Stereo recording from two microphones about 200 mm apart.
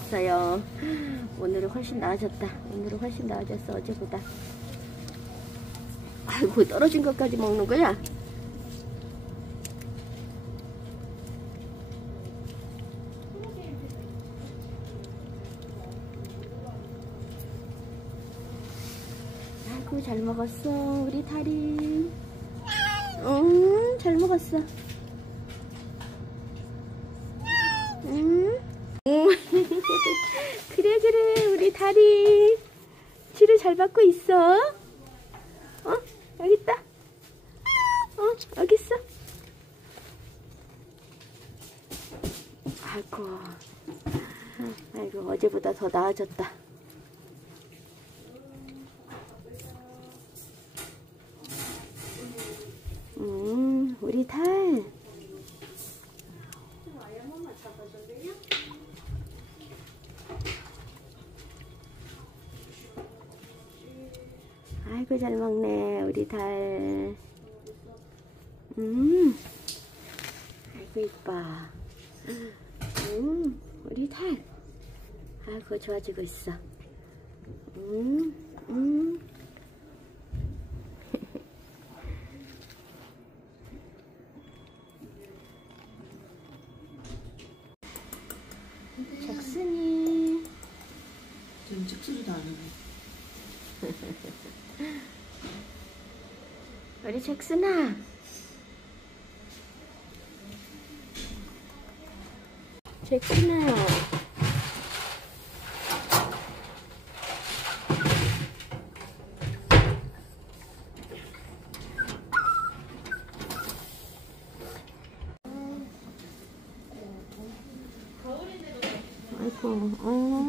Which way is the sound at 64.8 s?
10° right (ahead or behind).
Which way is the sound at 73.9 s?
20° right (ahead or behind).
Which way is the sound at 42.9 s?
10° right (ahead or behind).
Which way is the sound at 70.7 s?
15° right (ahead or behind).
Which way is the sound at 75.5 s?
15° right (ahead or behind).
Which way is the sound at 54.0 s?
15° right (ahead or behind).